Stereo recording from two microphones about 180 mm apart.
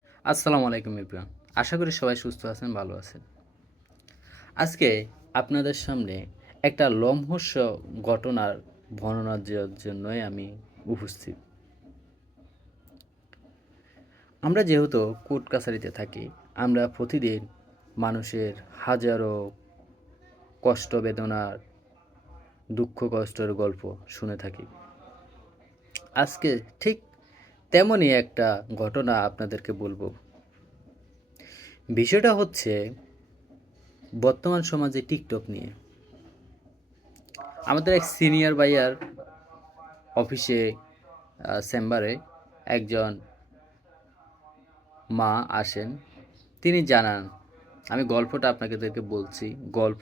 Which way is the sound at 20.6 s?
15° left (ahead or behind).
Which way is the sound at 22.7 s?
15° left (ahead or behind).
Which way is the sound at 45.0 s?
20° left (ahead or behind).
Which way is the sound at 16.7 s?
15° left (ahead or behind).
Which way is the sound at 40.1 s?
15° left (ahead or behind).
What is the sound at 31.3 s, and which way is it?
Speech, 15° left (ahead or behind).